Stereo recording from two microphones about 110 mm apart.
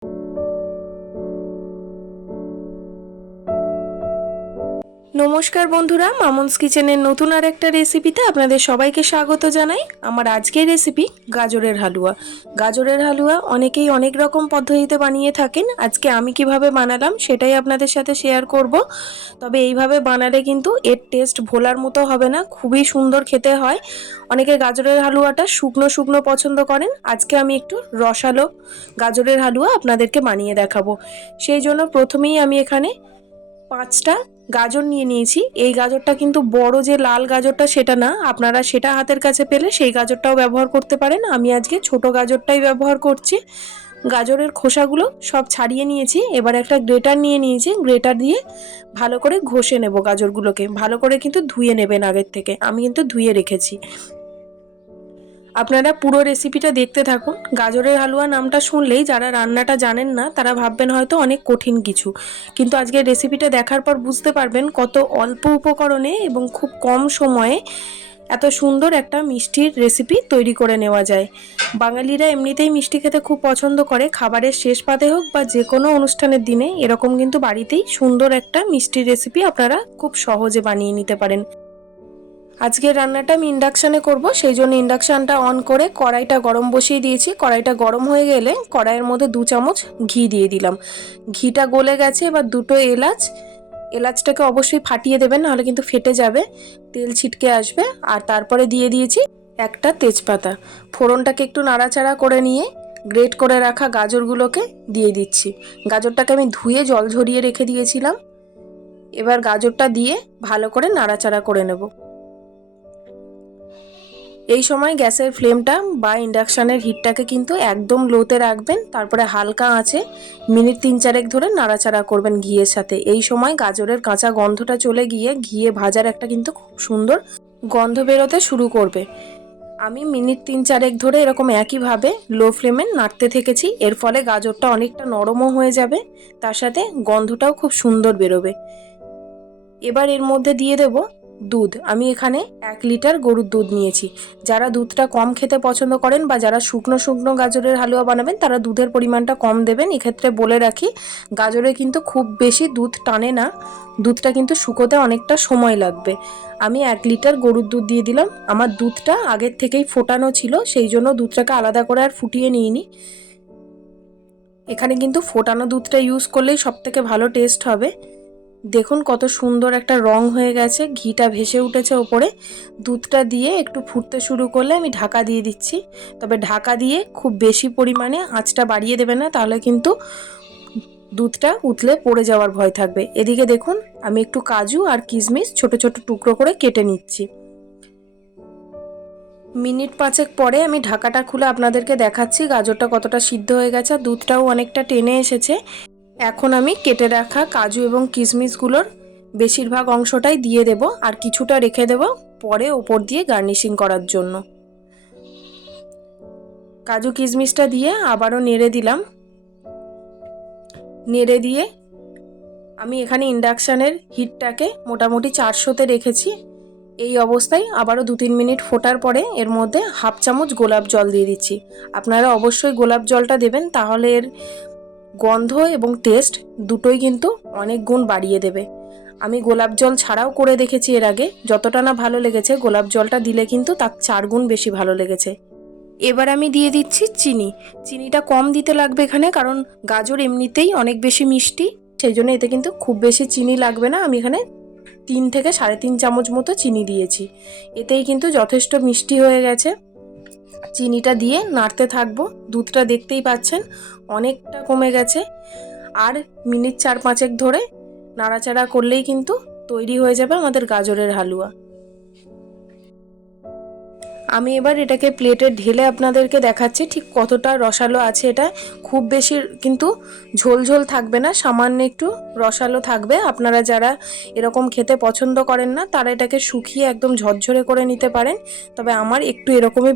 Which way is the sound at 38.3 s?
75° right (ahead or behind).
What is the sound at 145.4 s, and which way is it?
Speech, 50° right (ahead or behind).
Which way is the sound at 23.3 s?
70° right (ahead or behind).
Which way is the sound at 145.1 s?
40° right (ahead or behind).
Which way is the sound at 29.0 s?
75° right (ahead or behind).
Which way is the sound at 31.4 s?
65° right (ahead or behind).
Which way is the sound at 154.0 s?
40° right (ahead or behind).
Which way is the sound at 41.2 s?
60° right (ahead or behind).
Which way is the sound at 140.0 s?
65° right (ahead or behind).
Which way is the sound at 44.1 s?
70° right (ahead or behind).